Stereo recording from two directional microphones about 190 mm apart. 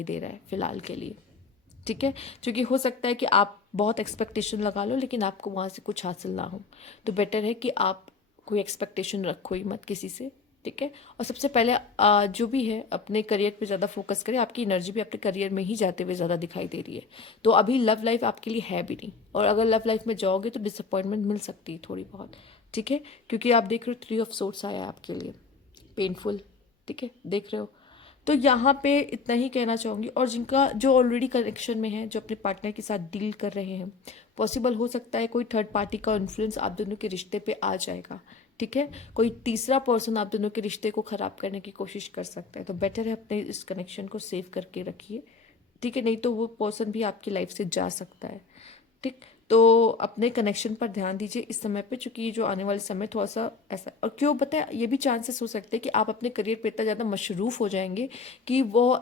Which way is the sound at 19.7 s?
30° left (ahead or behind).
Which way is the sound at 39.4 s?
30° left (ahead or behind).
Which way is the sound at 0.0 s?
40° left (ahead or behind).